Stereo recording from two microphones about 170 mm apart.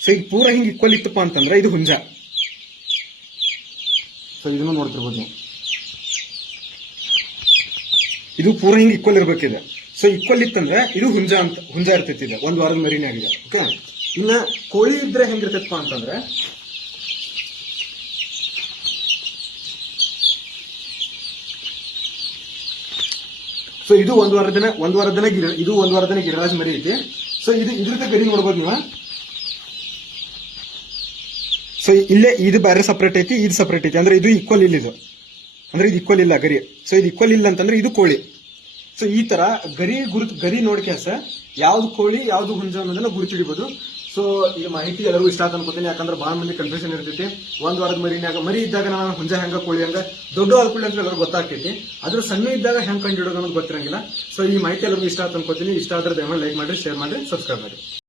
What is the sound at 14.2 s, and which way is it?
Speech, 25° right (ahead or behind).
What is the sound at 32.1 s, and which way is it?
Speech, 60° right (ahead or behind).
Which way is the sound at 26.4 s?
25° right (ahead or behind).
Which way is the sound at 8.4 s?
55° right (ahead or behind).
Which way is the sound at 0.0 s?
50° right (ahead or behind).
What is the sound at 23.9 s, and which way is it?
A man's voice, centre (ahead or behind).